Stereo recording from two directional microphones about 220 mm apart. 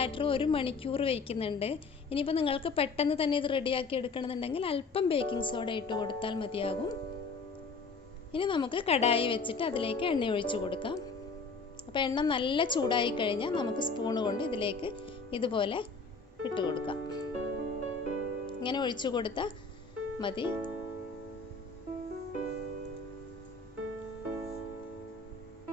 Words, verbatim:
Batter ഒരു മണിക്കൂർ വയ്ക്കുന്നുണ്ട്. ഇനിയിപ്പോൾ നിങ്ങൾക്ക് പെട്ടെന്ന് തന്നെ ഇത് റെഡിയാക്കി എടുക്കണമെന്നുണ്ടെങ്കിൽ അല്പം ബേക്കിംഗ് സോഡ ഇട്ട് കൊടുത്താൽ മതിയാകും. ഇനി നമുക്ക് കടായി വെച്ചിട്ട് അതിലേക്ക് എണ്ണ ഒഴിച്ചു കൊടുക്കാം. അപ്പോൾ എണ്ണ നല്ല ചൂടായി കഴിഞ്ഞാൽ നമുക്ക് സ്പൂൺ കൊണ്ട് ഇതിലേക്ക് ഇതുപോലെ ഇട്ട് കൊടുക്കാം. ഇങ്ങനെ ഒഴിച്ചു കൊടുത്താൽ മതി.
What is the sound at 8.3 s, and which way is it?
A woman's voice, 20° left (ahead or behind).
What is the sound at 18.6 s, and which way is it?
A woman's voice, 20° left (ahead or behind).